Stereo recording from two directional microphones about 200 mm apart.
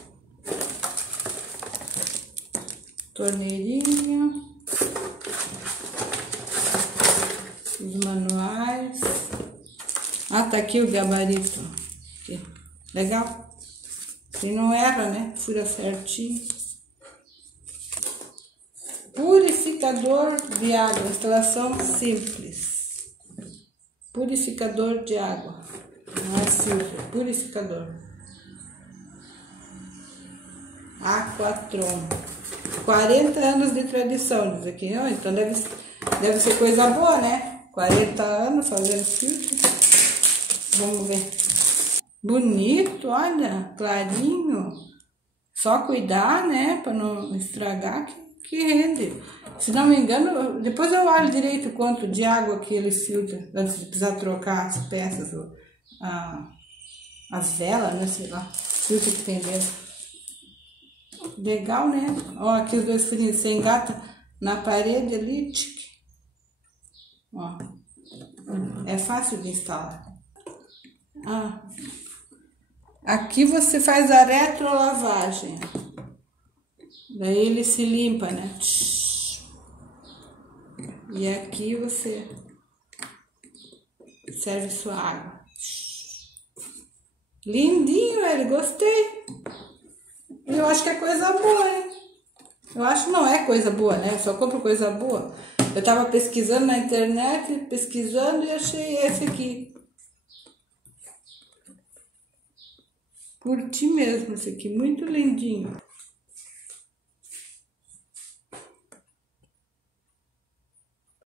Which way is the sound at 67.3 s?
20° right (ahead or behind).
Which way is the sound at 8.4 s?
25° right (ahead or behind).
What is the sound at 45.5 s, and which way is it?
A woman's voice, 25° right (ahead or behind).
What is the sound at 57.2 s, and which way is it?
A woman's voice, 20° right (ahead or behind).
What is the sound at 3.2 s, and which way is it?
Speech, 20° right (ahead or behind).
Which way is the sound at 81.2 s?
30° right (ahead or behind).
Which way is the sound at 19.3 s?
30° right (ahead or behind).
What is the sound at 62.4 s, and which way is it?
A woman's voice, 25° right (ahead or behind).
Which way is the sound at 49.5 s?
25° right (ahead or behind).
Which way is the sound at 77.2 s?
30° right (ahead or behind).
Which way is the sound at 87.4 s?
30° right (ahead or behind).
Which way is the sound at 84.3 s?
30° right (ahead or behind).